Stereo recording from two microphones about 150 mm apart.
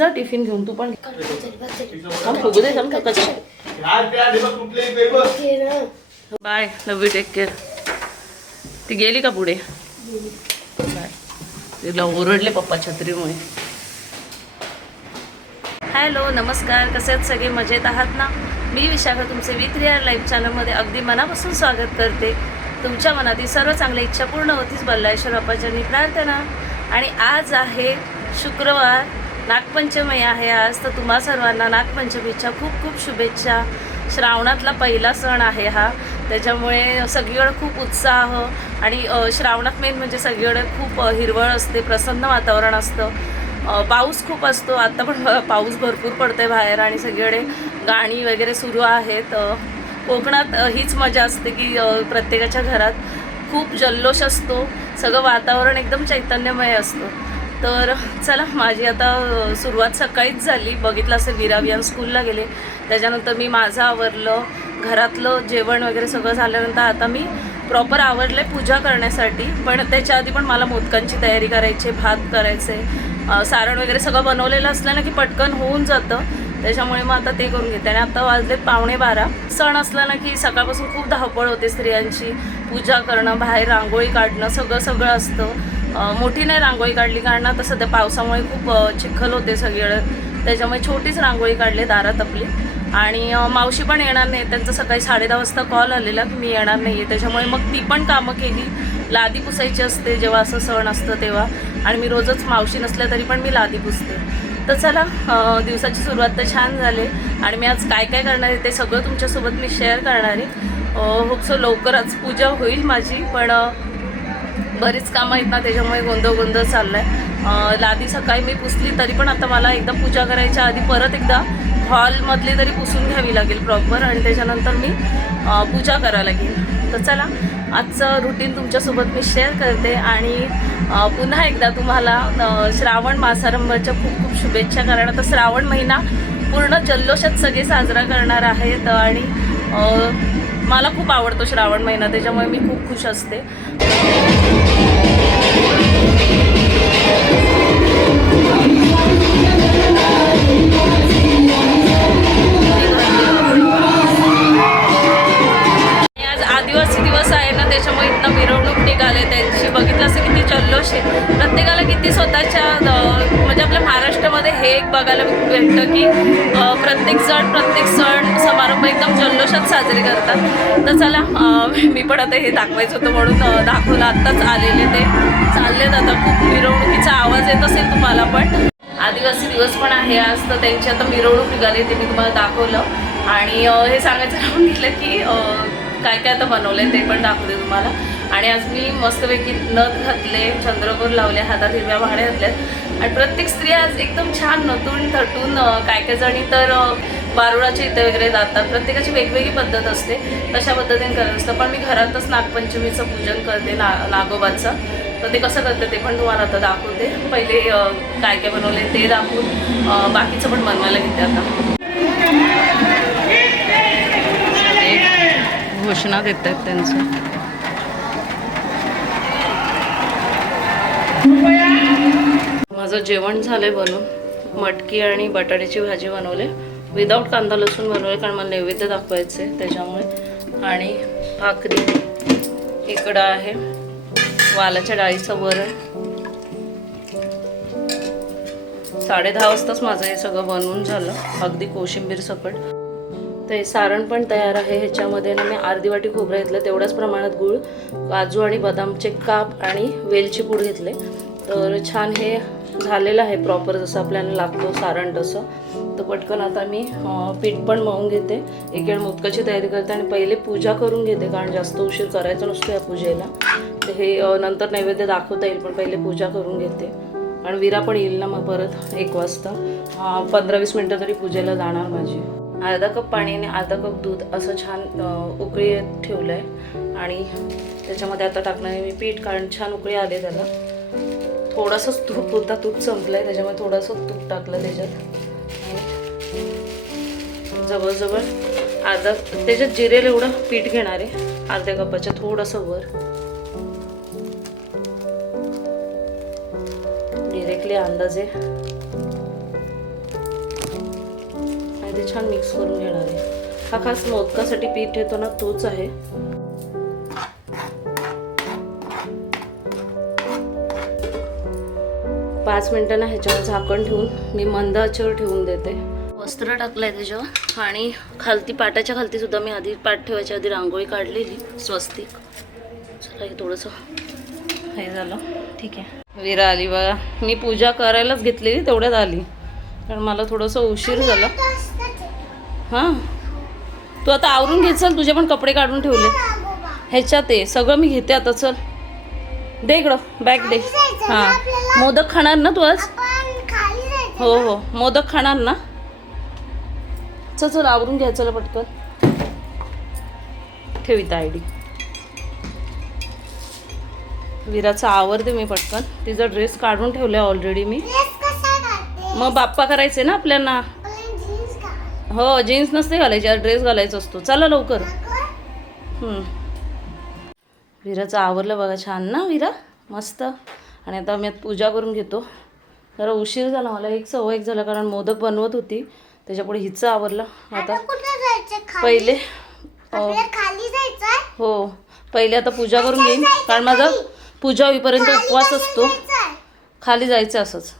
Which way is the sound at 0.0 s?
10° right (ahead or behind).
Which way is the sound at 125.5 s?
15° left (ahead or behind).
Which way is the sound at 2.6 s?
Centre (ahead or behind).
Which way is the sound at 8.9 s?
10° left (ahead or behind).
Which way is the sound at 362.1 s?
5° right (ahead or behind).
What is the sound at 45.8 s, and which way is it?
A woman's voice, 15° left (ahead or behind).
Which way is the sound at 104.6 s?
15° left (ahead or behind).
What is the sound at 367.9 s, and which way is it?
A woman's voice, 5° left (ahead or behind).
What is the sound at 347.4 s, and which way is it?
A woman's voice, 25° right (ahead or behind).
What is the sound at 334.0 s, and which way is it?
A woman's voice, centre (ahead or behind).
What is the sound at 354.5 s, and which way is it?
Speech, centre (ahead or behind).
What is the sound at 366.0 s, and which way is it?
A woman's voice, centre (ahead or behind).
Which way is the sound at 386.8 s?
5° left (ahead or behind).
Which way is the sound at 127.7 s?
15° left (ahead or behind).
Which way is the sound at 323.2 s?
5° left (ahead or behind).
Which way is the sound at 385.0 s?
20° left (ahead or behind).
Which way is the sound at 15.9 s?
15° left (ahead or behind).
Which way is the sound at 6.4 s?
5° left (ahead or behind).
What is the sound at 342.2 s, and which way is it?
A child's voice, centre (ahead or behind).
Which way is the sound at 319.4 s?
Centre (ahead or behind).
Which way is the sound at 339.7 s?
15° right (ahead or behind).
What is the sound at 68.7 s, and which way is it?
Speech, 15° left (ahead or behind).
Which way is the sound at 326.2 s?
5° left (ahead or behind).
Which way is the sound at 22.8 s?
15° left (ahead or behind).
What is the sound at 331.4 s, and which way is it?
A child's voice, 20° right (ahead or behind).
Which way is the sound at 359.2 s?
Centre (ahead or behind).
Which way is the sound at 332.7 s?
Centre (ahead or behind).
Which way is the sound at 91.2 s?
15° left (ahead or behind).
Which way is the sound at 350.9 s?
10° right (ahead or behind).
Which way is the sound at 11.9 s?
Centre (ahead or behind).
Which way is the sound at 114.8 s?
15° left (ahead or behind).